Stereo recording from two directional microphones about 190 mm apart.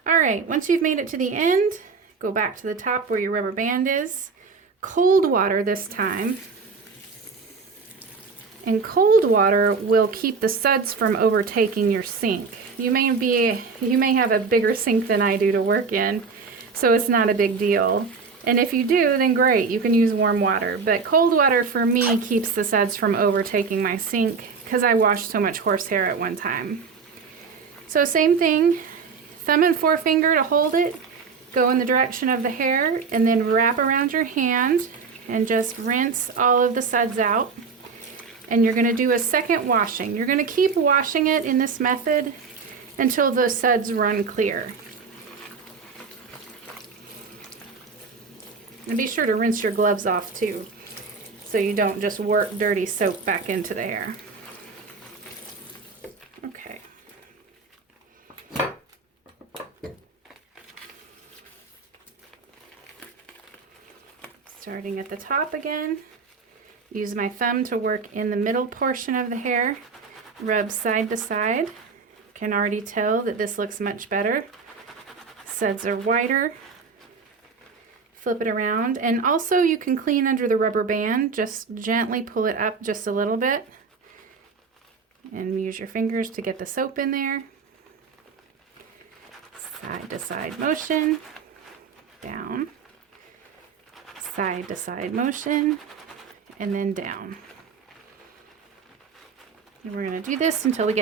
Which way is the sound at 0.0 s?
45° right (ahead or behind).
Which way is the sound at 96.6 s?
45° right (ahead or behind).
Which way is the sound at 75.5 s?
45° right (ahead or behind).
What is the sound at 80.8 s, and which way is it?
Speech, 45° right (ahead or behind).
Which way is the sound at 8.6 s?
50° right (ahead or behind).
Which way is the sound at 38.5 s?
45° right (ahead or behind).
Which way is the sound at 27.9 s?
45° right (ahead or behind).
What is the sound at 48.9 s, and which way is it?
Speech, 45° right (ahead or behind).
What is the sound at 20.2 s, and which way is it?
Speech, 60° right (ahead or behind).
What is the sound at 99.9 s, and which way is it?
Speech, 45° right (ahead or behind).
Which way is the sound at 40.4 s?
45° right (ahead or behind).